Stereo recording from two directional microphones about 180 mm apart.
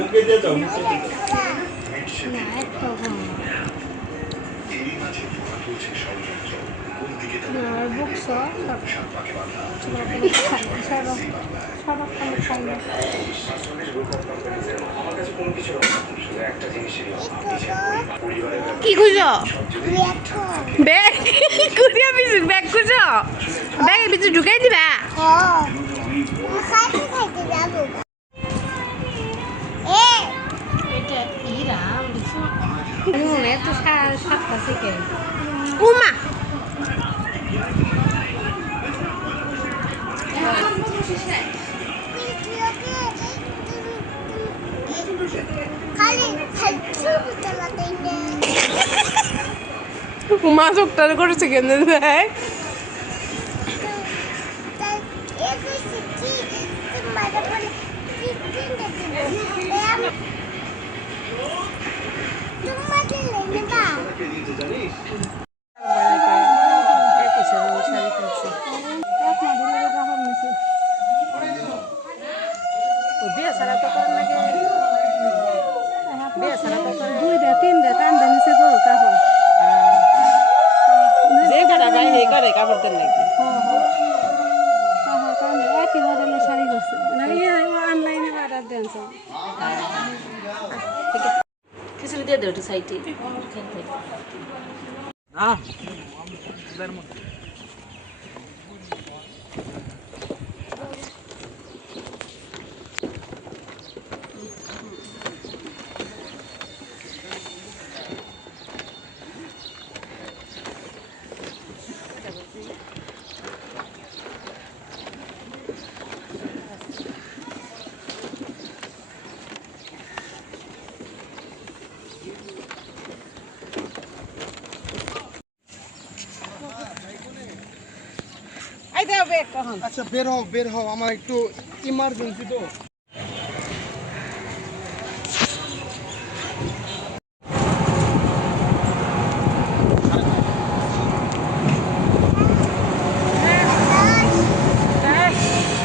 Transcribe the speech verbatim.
কি খুঁজো ব্যাগ কুড়িয়া পিছু ব্যাগ খুঁজো ব্যাগের পিছু ঢুকাই দিবা উমা উমা চোখটা করেছে কেন দেখ দিয়ে দেও সাইডে না এর মধ্যে আচ্ছা বের হও বের হও আমার একটু ইমার্জেন্সি তো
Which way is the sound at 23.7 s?
15° left (ahead or behind).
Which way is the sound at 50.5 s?
5° right (ahead or behind).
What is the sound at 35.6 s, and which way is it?
Children playing, centre (ahead or behind).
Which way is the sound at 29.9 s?
Centre (ahead or behind).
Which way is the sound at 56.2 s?
10° right (ahead or behind).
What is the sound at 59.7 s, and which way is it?
Children playing, 10° right (ahead or behind).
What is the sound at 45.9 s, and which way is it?
Children playing, 10° right (ahead or behind).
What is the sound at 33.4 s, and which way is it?
A woman's voice, 55° left (ahead or behind).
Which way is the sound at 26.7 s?
10° left (ahead or behind).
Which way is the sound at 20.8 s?
10° left (ahead or behind).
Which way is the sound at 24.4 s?
5° left (ahead or behind).